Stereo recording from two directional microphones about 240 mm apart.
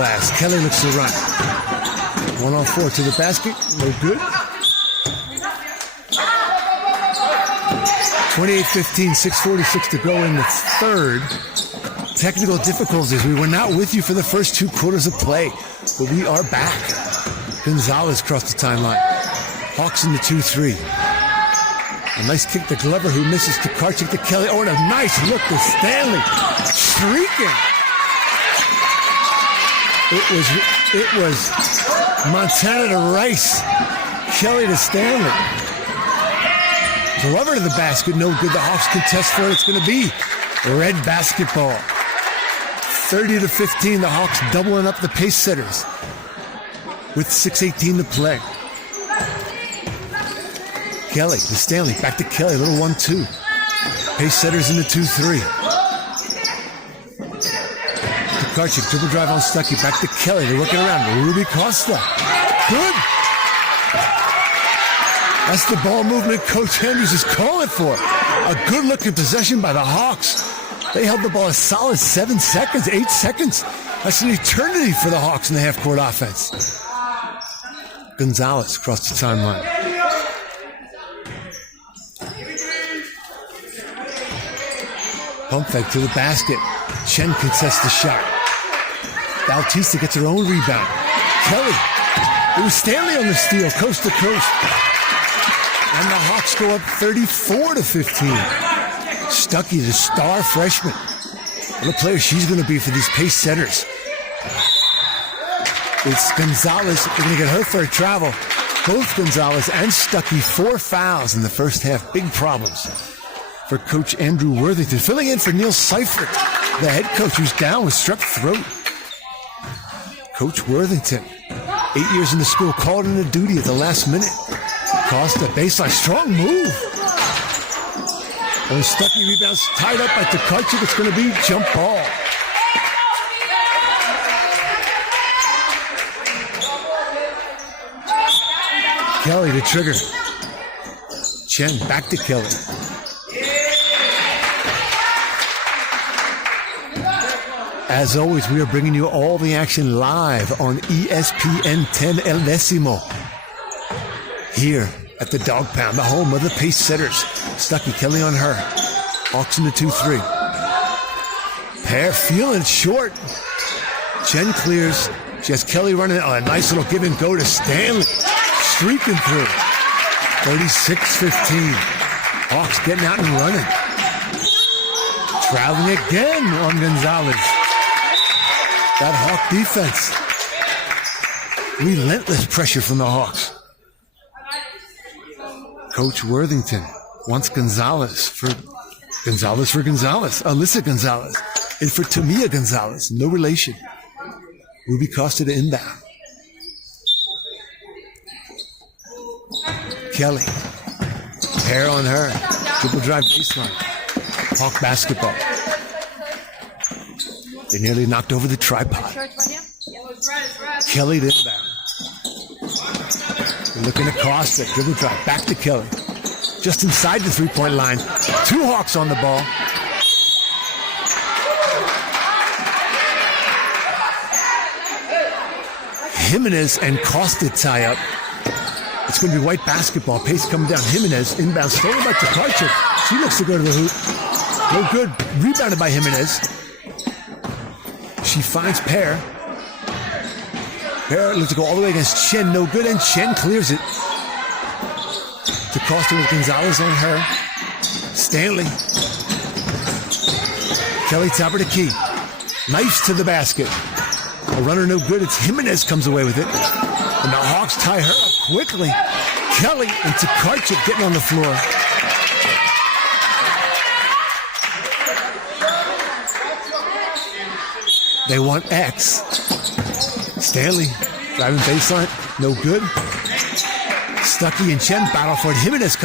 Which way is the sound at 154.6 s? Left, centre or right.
Left.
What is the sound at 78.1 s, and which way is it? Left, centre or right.
Speech, left.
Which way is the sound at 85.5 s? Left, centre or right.
Left.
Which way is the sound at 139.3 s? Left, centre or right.
Left.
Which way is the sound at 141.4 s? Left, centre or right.
Left.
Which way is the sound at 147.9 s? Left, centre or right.
Left.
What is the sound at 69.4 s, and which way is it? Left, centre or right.
Speech, left.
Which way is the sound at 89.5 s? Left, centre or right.
Left.